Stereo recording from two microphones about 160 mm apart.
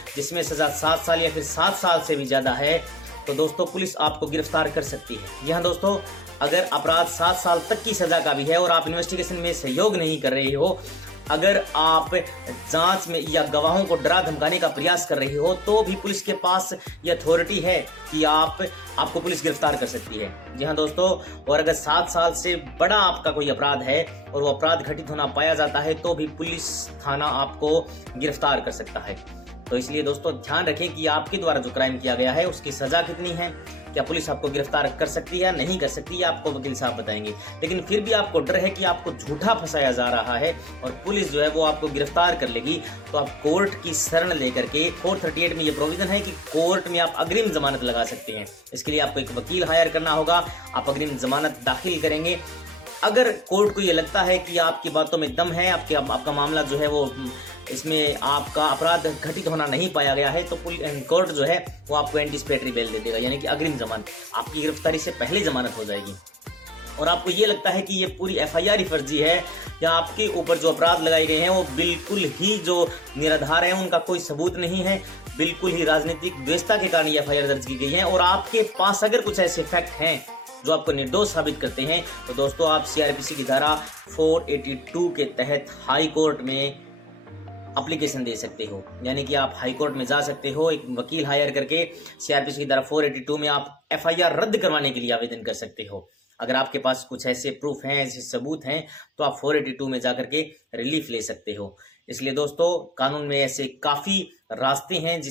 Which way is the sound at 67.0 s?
20° left (ahead or behind).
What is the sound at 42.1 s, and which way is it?
Speech, 20° left (ahead or behind).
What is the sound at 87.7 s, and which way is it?
Speech, 20° left (ahead or behind).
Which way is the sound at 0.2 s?
20° left (ahead or behind).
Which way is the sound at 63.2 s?
20° left (ahead or behind).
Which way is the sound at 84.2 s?
20° left (ahead or behind).